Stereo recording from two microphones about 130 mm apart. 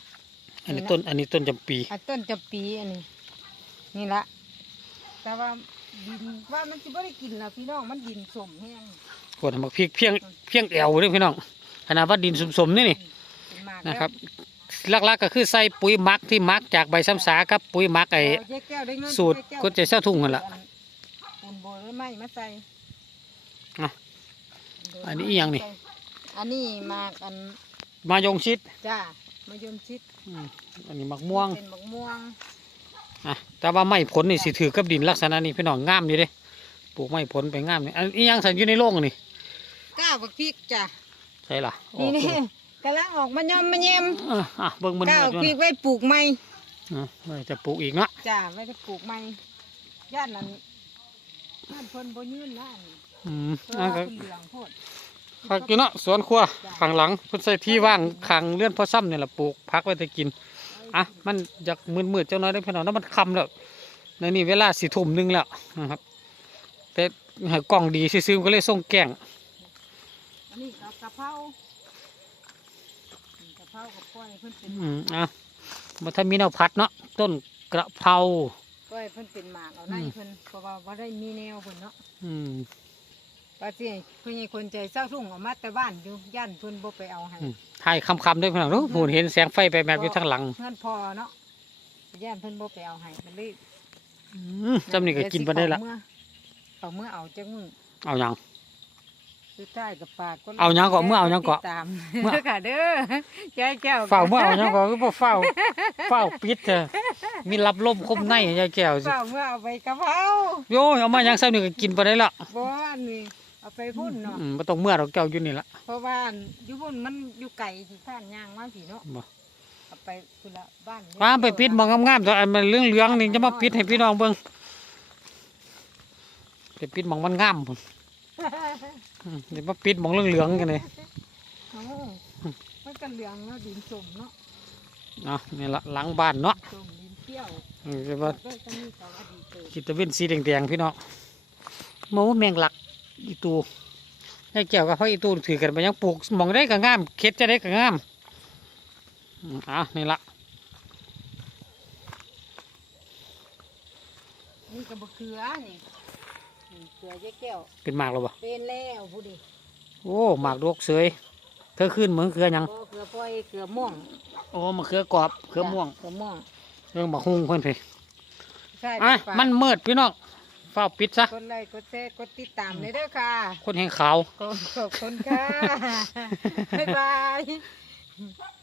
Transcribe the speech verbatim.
อันนี้ต้นอันนี้ต้นจำปีอันต้นจำปีอันนี้นี่ละแต่ว่าดินว่ามันจะไม่ได้กินนะพี่น้องมันดินสมแห้งปวดหัวเพียงเพียงเพียงแอวเลยพี่น้องขนาดว่าดินสมๆนี่นี่นะครับลักๆก็คือใส่ปุ๋ยหมักที่หมักจากใบซ้ำสากับปุ๋ยหมักไอ้สูตรก็จะเส้าทุ่งกันละปุ่นโบยไม่มาใส่อันนี้ยังนี่อันนี้มากันมายงชิดจ้ามายงชิดอันนี้หมักม่วงเป็นหมักม่วงอ่ะแต่ว่าไม้ผลนี่สิถือกับดินลักษณะนี้พี่น้องงามนี่เด้ปลูกไม้ผลไปงามนี่อันนี้ยังใส่อยู่ในโล่งนี่ก้าวบักพริกจ้ะใช่ล่ะนี่นี่กำลังออกมายอมมาเยี่ยมอ่ะเบิ่งมันก้าวพริกไว้ปลูกไม้อ่ะไว้จะปลูกอีกเนาะจ้ะไว้จะปลูกไม้ย่านนั้นย่านคนบ่ยืนนะอืมอ่ะก็ผักกินเนาะสวนครัวข้างหลังพุ่นใส่ที่ว่างข้างเลื่อนพ่อซ้ำเนี่ยแหละปลูกพักไว้จะกินอ่ะมันอยากมืดๆเจ้าน้อยได้พี่น้องแล้วมันคำแล้วในนี่เวลาสี่ทุ่มนึงแล้วนะครับแต่กล่องดีซื้อก็เลยส่งแกงอันนี้กะเพรากะเพรากับก้อยเพิ่นเป็นอืมอ่ะมาทำมีแนวพัดเนาะต้นกระเพราก้อยเพิ่นเป็นหมากเอาในเพิ่นเพราะว่าว่าได้มีแนวเพิ่นเนาะอืมป้าเจี๊ยบเพิ่นยังคนใจเศร้าทุ่งออกมาแต่บ้านอยู่ย่านเพิ่นบ่ไปเอาให้ถ่ายคำๆด้วยพี่น้องเนาะผมเห็นแสงไฟไปแบบอยู่ทางหลังเงินพอเนาะย่านเพิ่นบ่ไปเอาให้มันเลยจำนี่ก็กินไปได้ละเอาเมื่อเอาจังมึงเอายังสุดท้ายกับปากก็เอายังก่อนเมื่อเอายังก่อนเมื่อค่ะเด้อแก้แก้วเฝ้าเมื่อเอายังก่อนก็บ่เฝ้าเฝ้าปิดเถอะมีรับลมคมในยายแก้วสิเฝ้าเมื่อเอาไปกะเพราโย่เอามายังซ้ำนี่ก็กินไปได้ละบ่อันนี้เอาไปพุ่นเนาะไม่ต้องเมื่อเราแก้วอยู่นี่ละเพราะว่าอยู่พุ่นมันอยู่ไก่ที่ข้านย่างมาผีเนาะเอาไปคุณละบ้านบ้านไปปิดมองงามๆตัวอันมันเรื่องเลี้ยงนี่จะมาปิดให้พี่น้องเบิ่งไปปิดมองมันงามพุ่นเดี๋ยวมาปิดมองเรื่องเหลืองกันเลยมันกันเหลืองเนาะดินสมเนาะเนาะนี่ละหลังบ้านเนาะดินเที่ยวเดี๋ยวว่าขีดตะวินสีแดงๆพี่น้องโม้แมงหลักอีตูไอ้แก้วกับพ่ออีตูถือกันไปยังปลูกมองได้ก็งามเข็ดจะได้ก็งามอ่ะนี่ละนี่กระบอกเขือนี่เขือเจ๊แก้วเป็นหมากหรือเปล่าเป็นแล้วพูดดิโอ้หมากดอกเสยเธอขึ้นเหมือนเขือยังเขือปล่อยเขือม่วงโอ้มาเขือกรอบเขือม่วงเขือม่วงเรื่องหมากหุ้งเพื่อนพี่ใช่อ่ะมันมืดพี่น้องเฝ้าปิดซะกดไลค์กดแชร์กดติดตามเลยเด้อค่ะคนแห่งขาวขอบคุณค่ะบ๊ายบาย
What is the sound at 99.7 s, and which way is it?
Speech, 25° right (ahead or behind).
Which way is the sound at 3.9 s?
Centre (ahead or behind).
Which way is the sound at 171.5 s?
15° right (ahead or behind).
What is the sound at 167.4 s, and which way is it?
Speech, 15° left (ahead or behind).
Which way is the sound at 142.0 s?
20° left (ahead or behind).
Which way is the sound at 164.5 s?
30° left (ahead or behind).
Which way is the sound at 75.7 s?
Centre (ahead or behind).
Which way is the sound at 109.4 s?
10° right (ahead or behind).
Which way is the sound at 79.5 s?
20° right (ahead or behind).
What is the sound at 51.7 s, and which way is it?
Speech, 20° right (ahead or behind).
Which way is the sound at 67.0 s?
5° right (ahead or behind).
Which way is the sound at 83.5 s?
15° right (ahead or behind).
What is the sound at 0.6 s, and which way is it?
Speech, 10° left (ahead or behind).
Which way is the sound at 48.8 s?
15° right (ahead or behind).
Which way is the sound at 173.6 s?
Centre (ahead or behind).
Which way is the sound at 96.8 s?
5° left (ahead or behind).